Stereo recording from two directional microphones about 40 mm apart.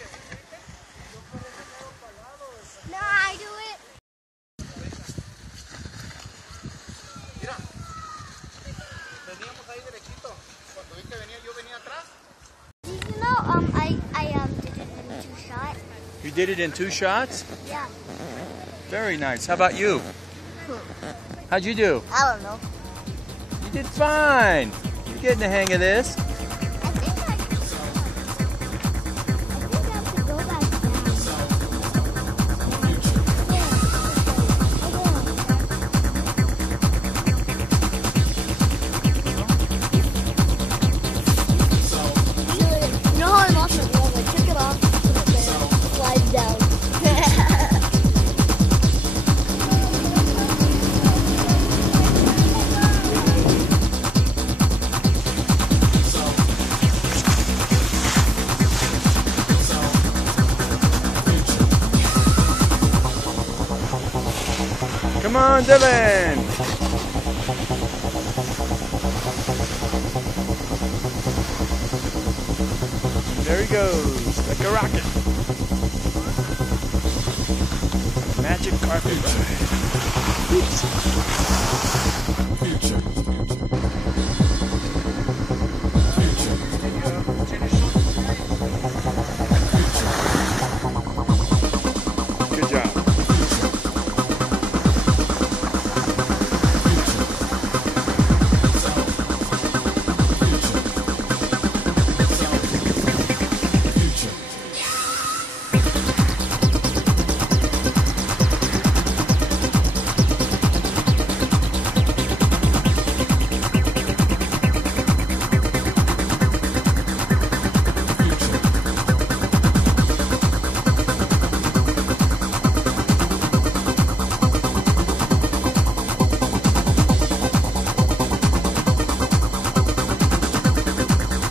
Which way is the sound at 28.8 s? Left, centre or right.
Right.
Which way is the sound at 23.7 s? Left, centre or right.
Centre.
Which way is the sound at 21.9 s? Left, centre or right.
Centre.